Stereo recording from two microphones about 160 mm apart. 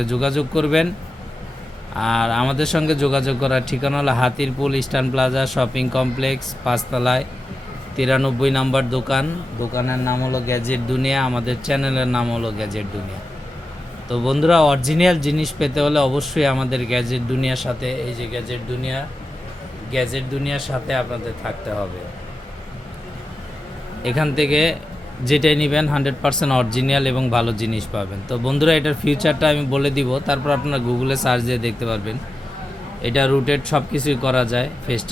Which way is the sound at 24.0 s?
Centre (ahead or behind).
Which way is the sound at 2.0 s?
Centre (ahead or behind).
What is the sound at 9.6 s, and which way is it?
Speech, 20° left (ahead or behind).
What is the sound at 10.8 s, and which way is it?
Speech, centre (ahead or behind).